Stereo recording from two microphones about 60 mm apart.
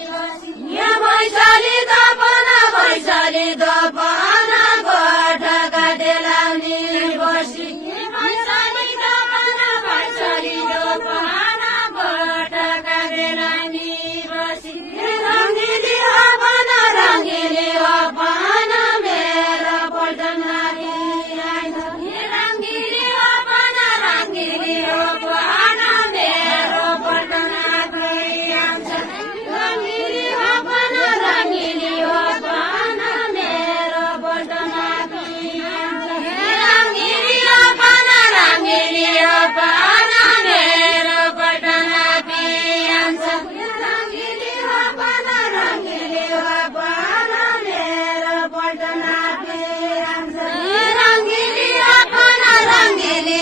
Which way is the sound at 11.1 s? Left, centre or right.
Left.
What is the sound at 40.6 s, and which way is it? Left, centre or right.
Mantra, left.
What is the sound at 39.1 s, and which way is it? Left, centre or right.
Music, centre.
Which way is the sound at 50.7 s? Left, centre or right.
Centre.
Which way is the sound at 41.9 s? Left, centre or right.
Centre.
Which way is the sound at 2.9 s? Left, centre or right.
Right.